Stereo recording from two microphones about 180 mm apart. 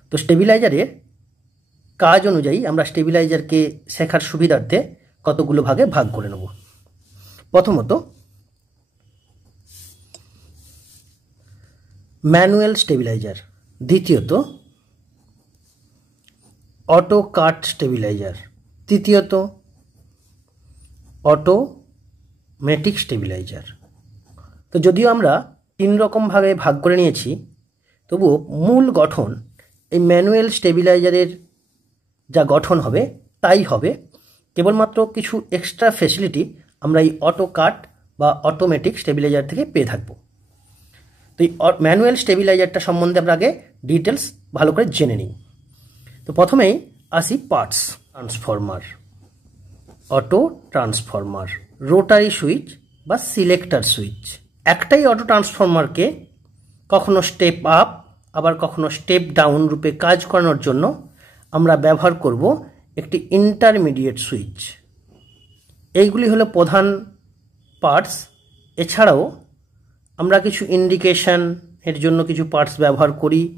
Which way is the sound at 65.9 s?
15° right (ahead or behind).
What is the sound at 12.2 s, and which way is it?
A man's voice, 15° right (ahead or behind).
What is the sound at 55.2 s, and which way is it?
Speech, 10° right (ahead or behind).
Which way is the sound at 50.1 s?
15° right (ahead or behind).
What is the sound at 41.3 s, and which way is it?
Speech, 10° right (ahead or behind).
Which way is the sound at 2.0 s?
10° right (ahead or behind).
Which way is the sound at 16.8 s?
15° right (ahead or behind).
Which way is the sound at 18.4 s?
15° right (ahead or behind).